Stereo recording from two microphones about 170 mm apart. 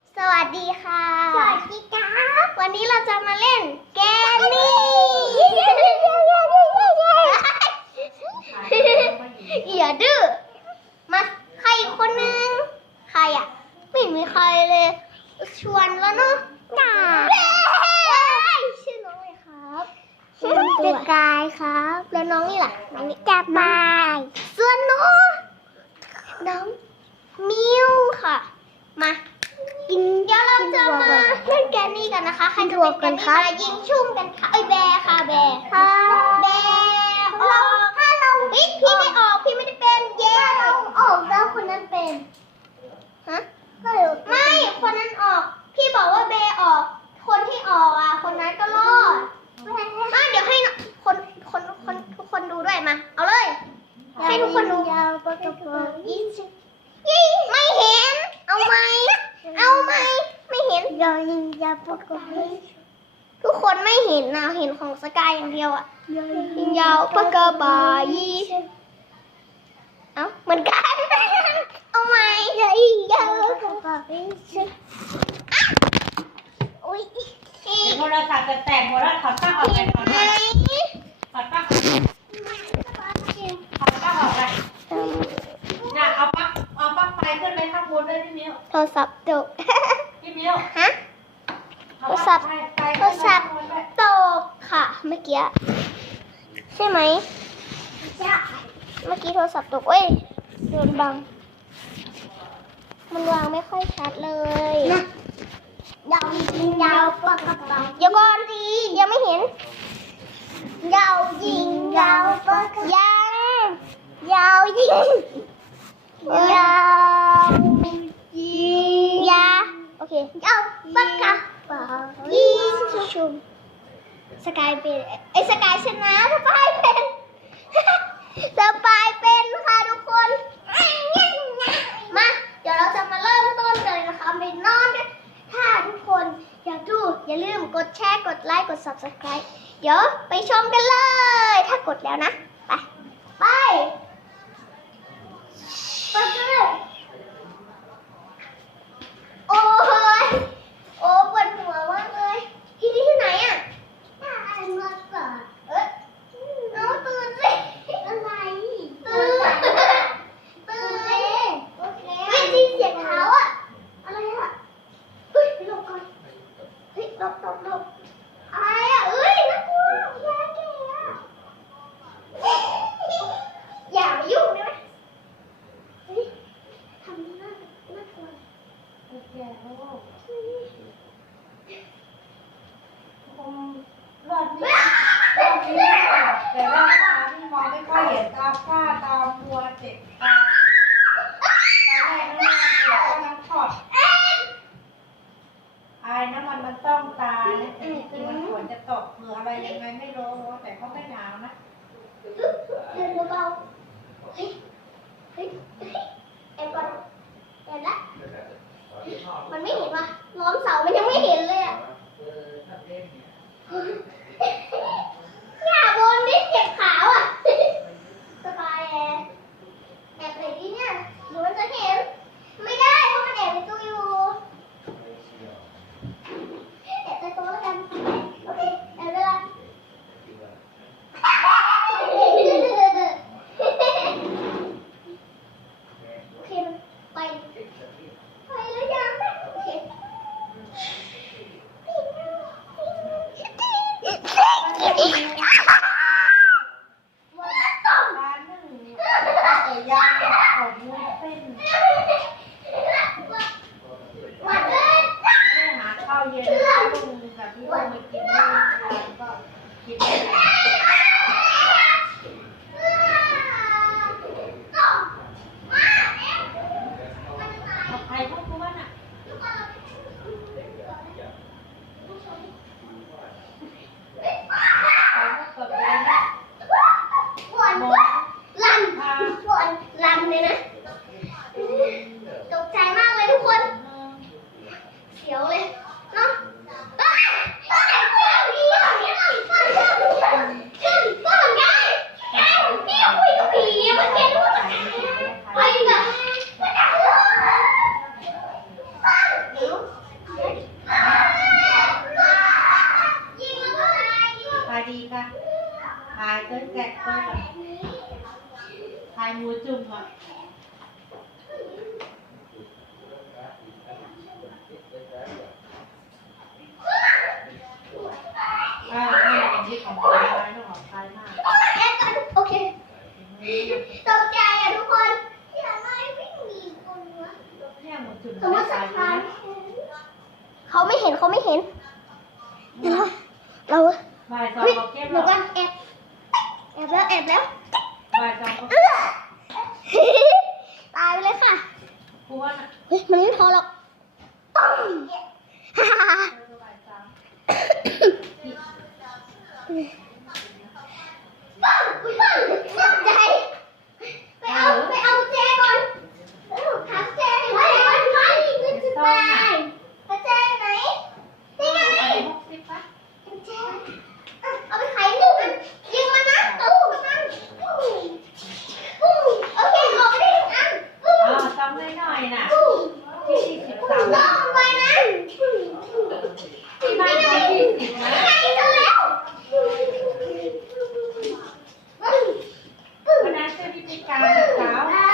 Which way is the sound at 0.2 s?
Centre (ahead or behind).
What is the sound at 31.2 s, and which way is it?
A child's voice, 10° left (ahead or behind).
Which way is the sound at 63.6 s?
15° right (ahead or behind).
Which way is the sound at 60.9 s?
20° left (ahead or behind).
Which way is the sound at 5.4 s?
25° right (ahead or behind).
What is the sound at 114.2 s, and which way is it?
Child singing, 10° right (ahead or behind).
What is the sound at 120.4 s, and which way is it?
A child's voice, 5° left (ahead or behind).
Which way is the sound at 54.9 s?
25° left (ahead or behind).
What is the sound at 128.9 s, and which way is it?
Child singing, 5° left (ahead or behind).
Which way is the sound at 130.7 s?
15° right (ahead or behind).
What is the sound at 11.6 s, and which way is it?
Child singing, 5° left (ahead or behind).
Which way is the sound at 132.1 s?
10° left (ahead or behind).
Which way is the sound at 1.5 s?
20° right (ahead or behind).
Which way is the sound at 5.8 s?
25° right (ahead or behind).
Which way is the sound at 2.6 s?
5° left (ahead or behind).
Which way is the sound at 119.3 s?
35° right (ahead or behind).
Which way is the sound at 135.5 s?
10° left (ahead or behind).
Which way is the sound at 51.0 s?
Centre (ahead or behind).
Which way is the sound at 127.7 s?
45° right (ahead or behind).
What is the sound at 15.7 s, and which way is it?
Child singing, 40° left (ahead or behind).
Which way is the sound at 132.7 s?
5° left (ahead or behind).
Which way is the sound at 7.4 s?
10° left (ahead or behind).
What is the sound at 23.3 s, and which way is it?
A child's voice, 5° left (ahead or behind).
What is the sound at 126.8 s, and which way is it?
Child singing, 45° right (ahead or behind).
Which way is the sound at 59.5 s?
15° right (ahead or behind).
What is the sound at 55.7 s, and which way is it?
Child singing, 25° left (ahead or behind).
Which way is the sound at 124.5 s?
35° right (ahead or behind).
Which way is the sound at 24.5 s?
25° right (ahead or behind).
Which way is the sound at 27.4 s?
10° left (ahead or behind).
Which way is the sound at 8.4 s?
10° left (ahead or behind).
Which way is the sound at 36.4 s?
20° left (ahead or behind).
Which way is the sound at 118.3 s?
50° left (ahead or behind).